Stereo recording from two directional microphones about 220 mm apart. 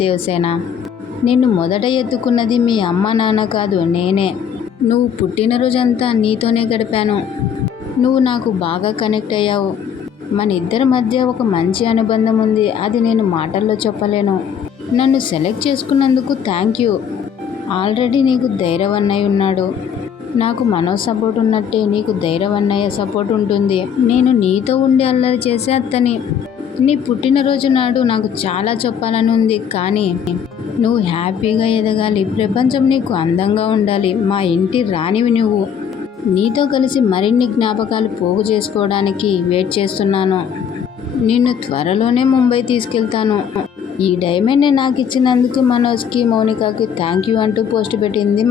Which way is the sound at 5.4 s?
25° left (ahead or behind).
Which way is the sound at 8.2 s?
25° left (ahead or behind).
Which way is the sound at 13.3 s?
25° left (ahead or behind).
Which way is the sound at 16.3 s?
25° left (ahead or behind).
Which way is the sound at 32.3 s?
25° left (ahead or behind).